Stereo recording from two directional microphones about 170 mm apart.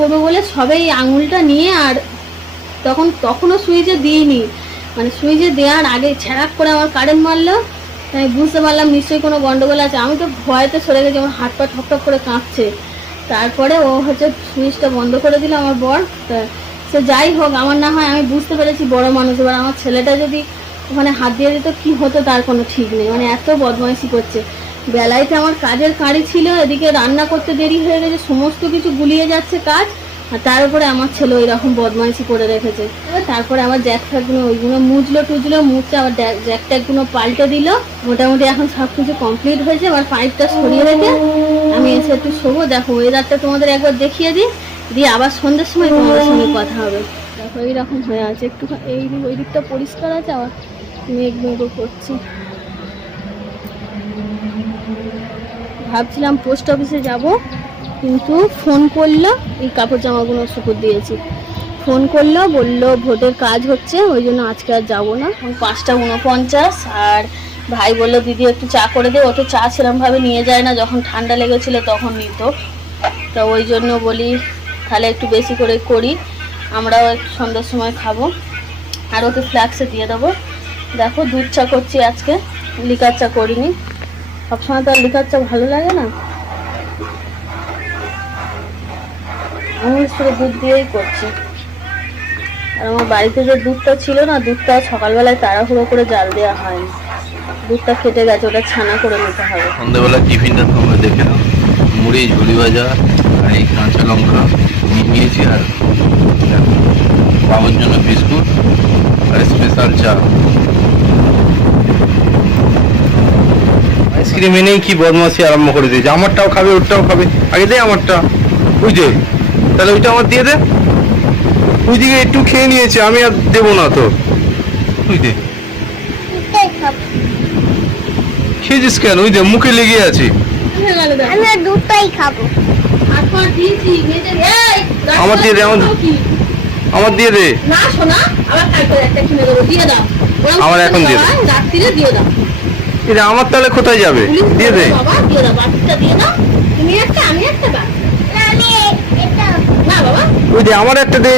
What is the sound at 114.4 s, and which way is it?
A man's voice, centre (ahead or behind).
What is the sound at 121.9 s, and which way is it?
Speech, 15° right (ahead or behind).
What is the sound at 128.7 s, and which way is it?
A man's voice, 5° left (ahead or behind).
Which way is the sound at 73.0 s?
Centre (ahead or behind).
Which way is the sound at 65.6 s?
Centre (ahead or behind).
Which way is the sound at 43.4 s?
5° right (ahead or behind).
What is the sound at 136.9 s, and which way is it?
A man's voice, centre (ahead or behind).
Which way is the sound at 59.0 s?
30° right (ahead or behind).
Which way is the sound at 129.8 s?
Centre (ahead or behind).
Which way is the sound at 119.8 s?
Centre (ahead or behind).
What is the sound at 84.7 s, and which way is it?
Dishes, 20° left (ahead or behind).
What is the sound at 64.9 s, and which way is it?
Speech, 15° right (ahead or behind).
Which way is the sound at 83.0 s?
10° left (ahead or behind).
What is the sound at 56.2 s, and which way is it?
A woman's voice, 5° right (ahead or behind).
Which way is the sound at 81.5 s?
Centre (ahead or behind).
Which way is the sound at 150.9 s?
20° right (ahead or behind).